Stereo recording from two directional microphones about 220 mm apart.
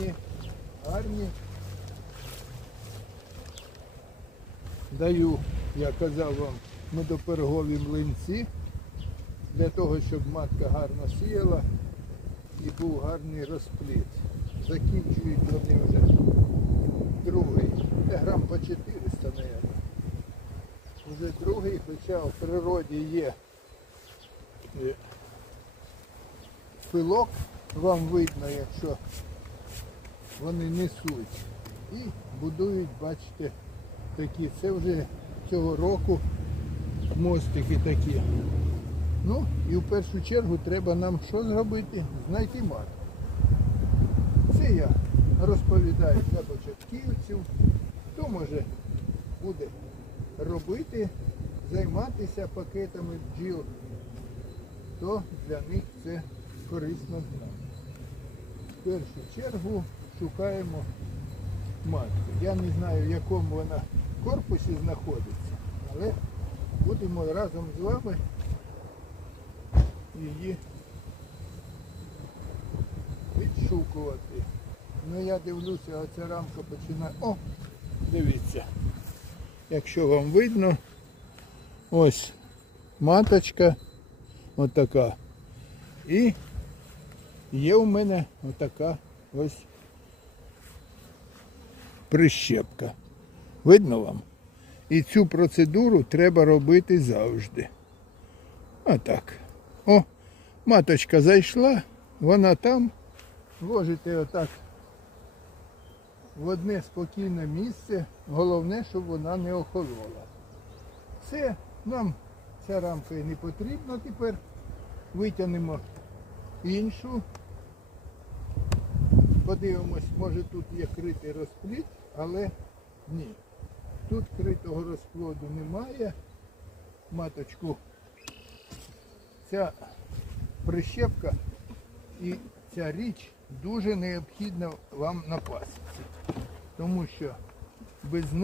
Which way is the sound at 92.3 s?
25° left (ahead or behind).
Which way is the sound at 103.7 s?
20° left (ahead or behind).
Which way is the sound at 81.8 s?
25° left (ahead or behind).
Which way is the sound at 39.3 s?
20° left (ahead or behind).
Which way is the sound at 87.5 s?
30° left (ahead or behind).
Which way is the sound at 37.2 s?
30° left (ahead or behind).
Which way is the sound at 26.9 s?
20° left (ahead or behind).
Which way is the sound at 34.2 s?
20° left (ahead or behind).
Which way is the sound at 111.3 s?
15° left (ahead or behind).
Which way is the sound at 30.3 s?
15° left (ahead or behind).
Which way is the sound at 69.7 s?
10° left (ahead or behind).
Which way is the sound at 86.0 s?
45° left (ahead or behind).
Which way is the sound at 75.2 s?
15° left (ahead or behind).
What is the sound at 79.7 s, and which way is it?
Speech, 30° left (ahead or behind).